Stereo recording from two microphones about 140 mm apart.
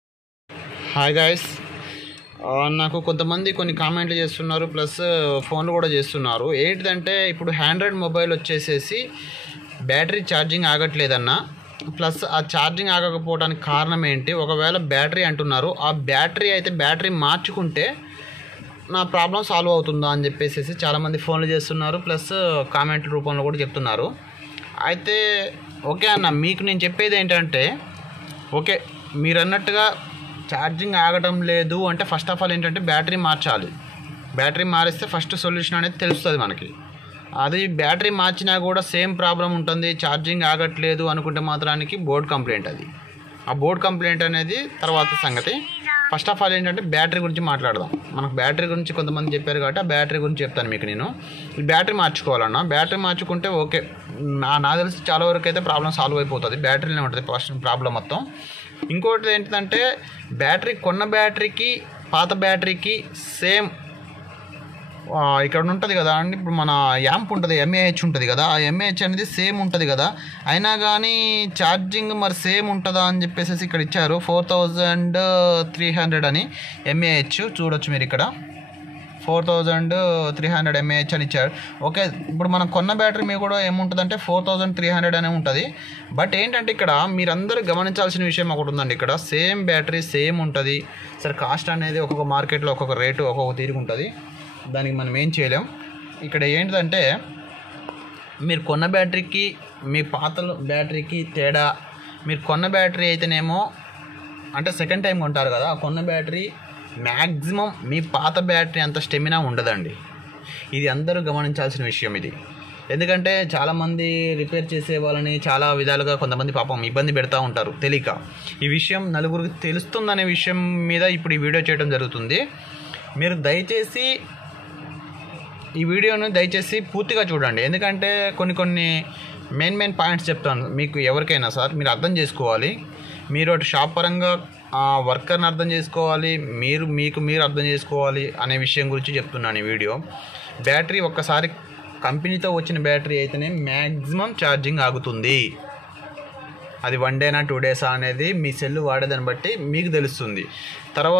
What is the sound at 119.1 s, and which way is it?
Speech, 25° right (ahead or behind).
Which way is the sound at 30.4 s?
20° right (ahead or behind).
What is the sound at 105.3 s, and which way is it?
A man's voice, 25° left (ahead or behind).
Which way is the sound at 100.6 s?
35° left (ahead or behind).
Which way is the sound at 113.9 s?
40° left (ahead or behind).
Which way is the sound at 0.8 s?
Centre (ahead or behind).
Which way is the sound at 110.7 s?
15° right (ahead or behind).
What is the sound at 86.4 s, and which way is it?
Speech, centre (ahead or behind).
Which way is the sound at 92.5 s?
5° right (ahead or behind).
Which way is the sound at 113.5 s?
25° left (ahead or behind).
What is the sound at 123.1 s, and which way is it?
Speech, 15° right (ahead or behind).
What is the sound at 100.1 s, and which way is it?
A man's voice, 20° left (ahead or behind).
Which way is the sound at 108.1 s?
Centre (ahead or behind).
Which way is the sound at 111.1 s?
25° right (ahead or behind).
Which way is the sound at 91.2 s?
20° right (ahead or behind).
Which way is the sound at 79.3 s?
5° left (ahead or behind).